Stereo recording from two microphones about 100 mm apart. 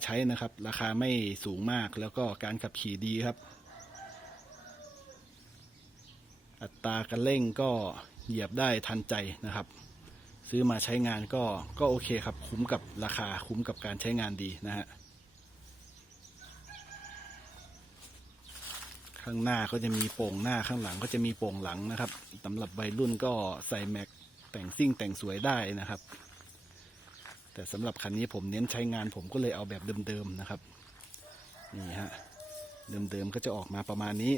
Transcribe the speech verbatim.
ใช้นะครับราคาไม่สูงมากแล้วก็การขับขี่ดีครับอัตราการเร่งก็เหยียบได้ทันใจนะครับซื้อมาใช้งานก็ก็โอเคครับคุ้มกับราคาคุ้มกับการใช้งานดีนะฮะข้างหน้าก็จะมีโป่งหน้าข้างหลังก็จะมีโป่งหลังนะครับสำหรับวัยรุ่นก็ใส่แม็กแต่งซิ่งแต่งสวยได้นะครับแต่สำหรับคันนี้ผมเน้นใช้งานผมก็เลยเอาแบบเดิมๆนะครับนี่ฮะเดิมๆก็จะออกมาประมาณนี้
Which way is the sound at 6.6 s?
10° left (ahead or behind).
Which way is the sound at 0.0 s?
10° left (ahead or behind).